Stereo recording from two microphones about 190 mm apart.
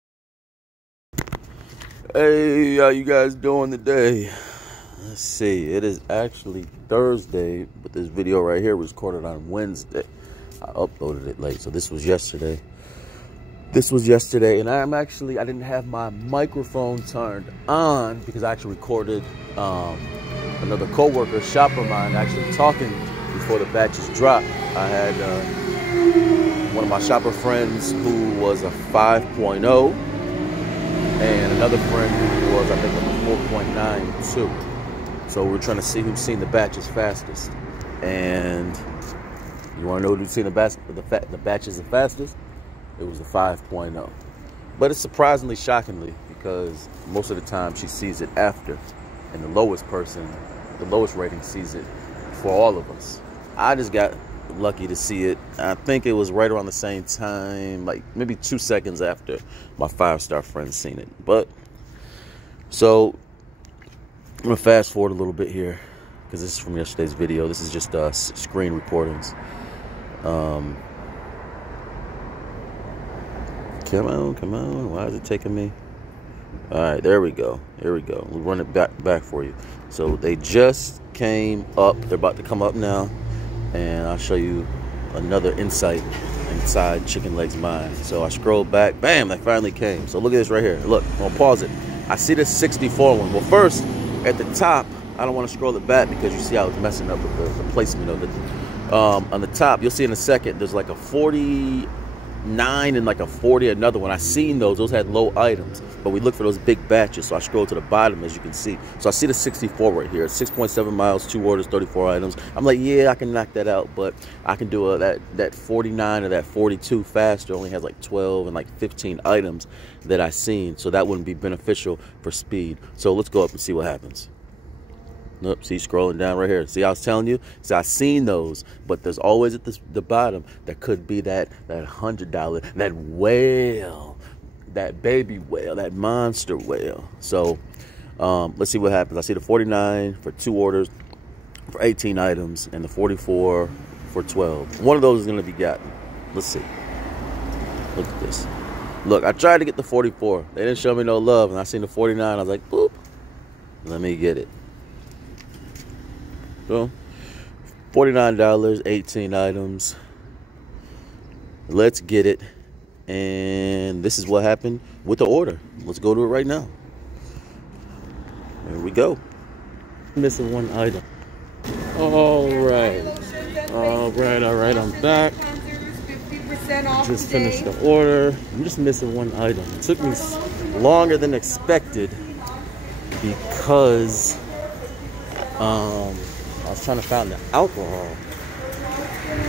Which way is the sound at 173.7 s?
20° right (ahead or behind).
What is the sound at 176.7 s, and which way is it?
A woman's voice, 60° left (ahead or behind).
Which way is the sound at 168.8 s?
Centre (ahead or behind).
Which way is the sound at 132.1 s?
15° left (ahead or behind).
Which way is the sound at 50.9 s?
25° left (ahead or behind).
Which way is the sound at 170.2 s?
10° right (ahead or behind).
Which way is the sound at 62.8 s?
Centre (ahead or behind).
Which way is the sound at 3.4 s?
5° right (ahead or behind).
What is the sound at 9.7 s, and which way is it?
Speech, 25° left (ahead or behind).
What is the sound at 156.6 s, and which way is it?
Vehicle, centre (ahead or behind).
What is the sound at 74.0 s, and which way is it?
Speech, centre (ahead or behind).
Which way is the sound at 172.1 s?
30° right (ahead or behind).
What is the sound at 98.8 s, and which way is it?
Speech, 5° left (ahead or behind).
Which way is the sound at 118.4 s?
Centre (ahead or behind).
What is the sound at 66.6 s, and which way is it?
Speech, centre (ahead or behind).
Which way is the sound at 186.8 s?
15° right (ahead or behind).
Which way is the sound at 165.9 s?
Centre (ahead or behind).